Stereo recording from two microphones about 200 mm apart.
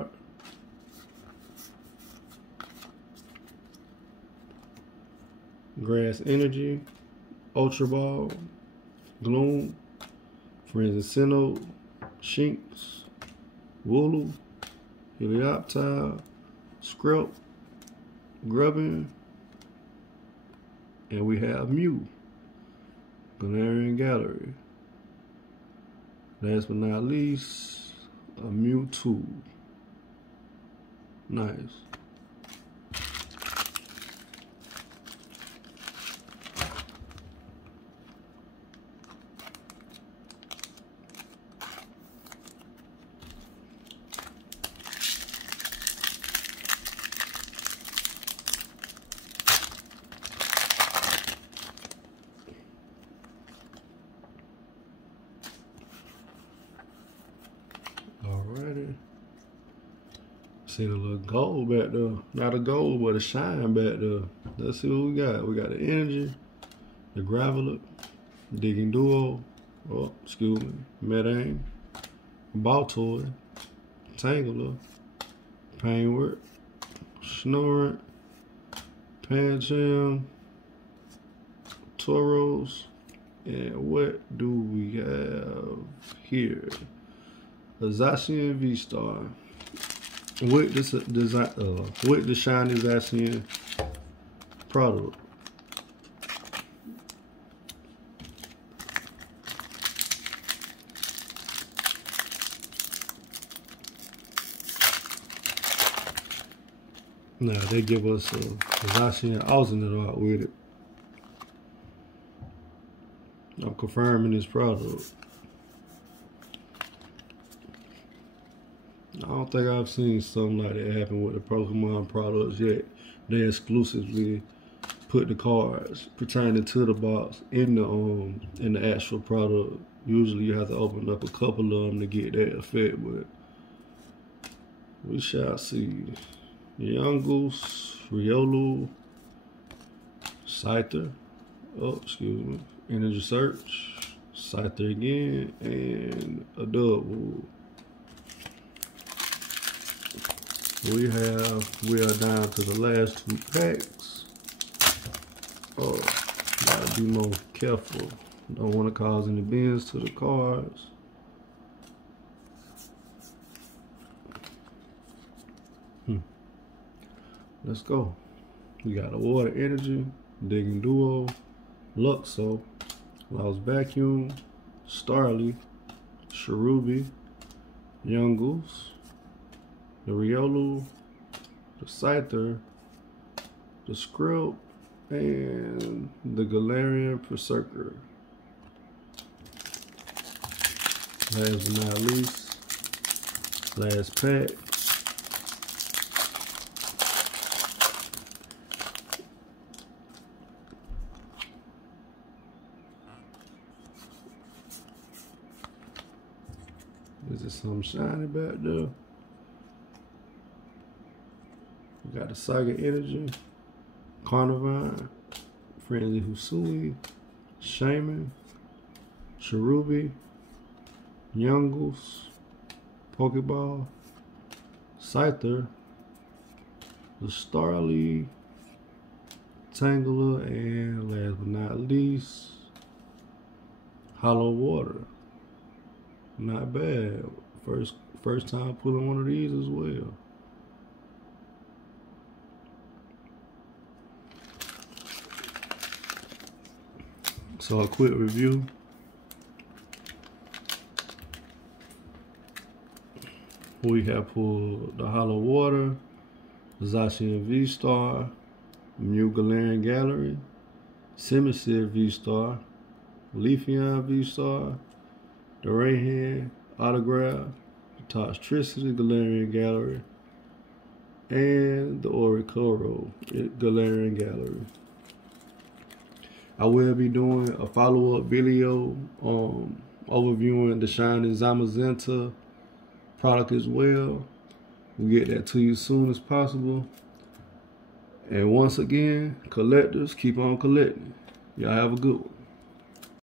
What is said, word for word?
Grass Energy, Ultra Ball, Gloom, Frenzy Sinnoh, Shinx, Wooloo, Helioptile, Skrelp, Grubbin, and we have Mew, Galarian Gallery. Last but not least, a Mewtwo. Nice. Alrighty. See the little gold back there. Not a gold, but a shine back there. Let's see what we got. We got the Energy, the Graveler, Digging Duo, oh, excuse me, Medang, Baltoy, Tangela, Painwort, Snorunt, Pancham, Tauros, and what do we have here? A Zacian V-Star with this design, uh, with the shiny Zacian product. Now they give us a, a Zacian alternate art with it. I'm confirming this product. I don't think I've seen something like that happen with the Pokemon products yet. They exclusively put the cards pertaining to the box in the um in the actual product. Usually you have to open up a couple of them to get that effect, but we shall see. Yungoos, Riolu, Scyther, oh excuse me, Energy Search, Scyther again, and a double. We have, we are down to the last two packs. Oh, gotta be more careful. Don't want to cause any bends to the cards. Hmm. Let's go. We got a Water Energy, Digging Duo, Luxo, Lost Vacuum, Starly, Cherubi, Yungoos, the Riolu, the Scyther, the Skrelp, and the Galarian Berserker. Last but not least, last pack. Is there something shiny back there? We got the Saga Energy, Carnivine, Frenzy Husui, Shaman, Cherubi, Yungoos, Pokeball, Scyther, the Starly, Tangela, and last but not least, Hollow Water. Not bad. First first time pulling one of these as well. So a quick review. We have pulled the Hollow Water, Zacian V-Star, Mew Galarian Gallery, Simisear V-Star, Leafeon V-Star, the Rayhan Autograph, the Toxtricity Galarian Gallery, and the Oricoro Galarian Gallery. I will be doing a follow-up video um, overviewing the Shiny Zamazenta product as well. We'll get that to you as soon as possible. And once again, collectors, keep on collecting. Y'all have a good one.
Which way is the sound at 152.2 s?
65° right (ahead or behind).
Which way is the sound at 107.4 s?
50° right (ahead or behind).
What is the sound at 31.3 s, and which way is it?
Speech, 50° right (ahead or behind).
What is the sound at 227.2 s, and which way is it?
Speech, 45° right (ahead or behind).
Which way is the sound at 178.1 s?
40° right (ahead or behind).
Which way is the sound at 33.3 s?
15° right (ahead or behind).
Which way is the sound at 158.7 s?
50° right (ahead or behind).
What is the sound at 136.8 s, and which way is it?
Speech, 40° right (ahead or behind).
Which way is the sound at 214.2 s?
40° right (ahead or behind).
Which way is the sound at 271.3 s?
40° right (ahead or behind).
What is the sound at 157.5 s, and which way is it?
Crumpling, 50° right (ahead or behind).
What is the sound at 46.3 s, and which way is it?
Crumpling, 15° right (ahead or behind).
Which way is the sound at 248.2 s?
45° right (ahead or behind).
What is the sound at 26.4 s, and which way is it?
Speech, 50° right (ahead or behind).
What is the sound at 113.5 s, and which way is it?
Speech, 45° right (ahead or behind).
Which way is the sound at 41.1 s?
15° right (ahead or behind).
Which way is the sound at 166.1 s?
50° right (ahead or behind).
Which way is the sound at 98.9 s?
20° right (ahead or behind).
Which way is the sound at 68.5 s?
40° right (ahead or behind).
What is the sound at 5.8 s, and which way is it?
Speech, 40° right (ahead or behind).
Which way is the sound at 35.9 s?
15° right (ahead or behind).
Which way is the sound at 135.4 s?
45° right (ahead or behind).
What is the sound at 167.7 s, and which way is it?
Speech, 45° right (ahead or behind).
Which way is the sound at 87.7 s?
45° right (ahead or behind).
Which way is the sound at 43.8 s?
25° right (ahead or behind).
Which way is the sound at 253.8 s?
45° right (ahead or behind).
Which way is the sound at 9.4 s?
25° right (ahead or behind).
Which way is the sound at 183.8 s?
40° right (ahead or behind).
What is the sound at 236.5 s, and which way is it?
Speech, 40° right (ahead or behind).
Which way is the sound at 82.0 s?
45° right (ahead or behind).